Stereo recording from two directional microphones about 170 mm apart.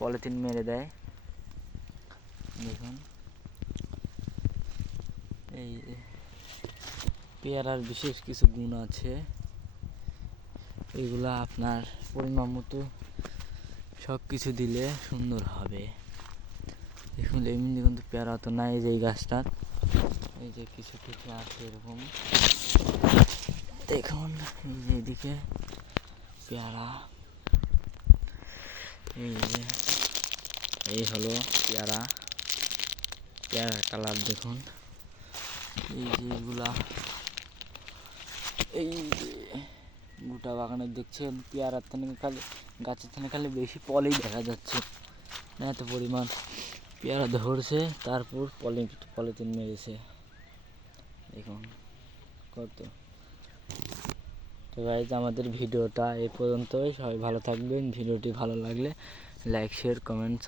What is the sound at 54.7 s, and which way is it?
Speech, 35° right (ahead or behind).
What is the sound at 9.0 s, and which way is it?
Speech, 10° right (ahead or behind).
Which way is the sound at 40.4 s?
25° right (ahead or behind).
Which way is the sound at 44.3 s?
30° right (ahead or behind).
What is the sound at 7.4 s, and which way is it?
Speech, 35° right (ahead or behind).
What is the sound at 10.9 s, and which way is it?
Speech, 30° right (ahead or behind).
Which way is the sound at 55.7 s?
20° right (ahead or behind).